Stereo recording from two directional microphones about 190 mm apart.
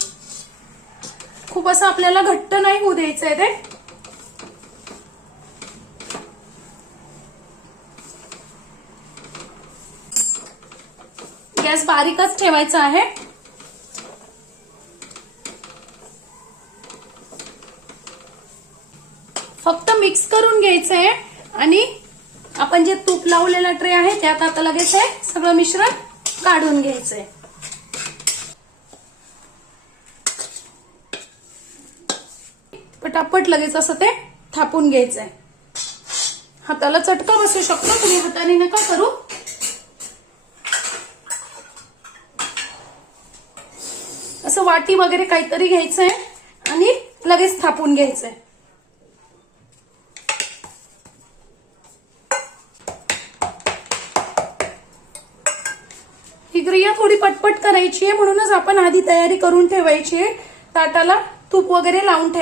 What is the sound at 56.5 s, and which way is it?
A woman's voice, 5° right (ahead or behind).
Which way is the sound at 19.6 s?
35° right (ahead or behind).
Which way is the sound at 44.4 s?
Centre (ahead or behind).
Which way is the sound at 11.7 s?
25° right (ahead or behind).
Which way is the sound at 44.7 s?
10° right (ahead or behind).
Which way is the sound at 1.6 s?
20° right (ahead or behind).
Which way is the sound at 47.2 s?
15° right (ahead or behind).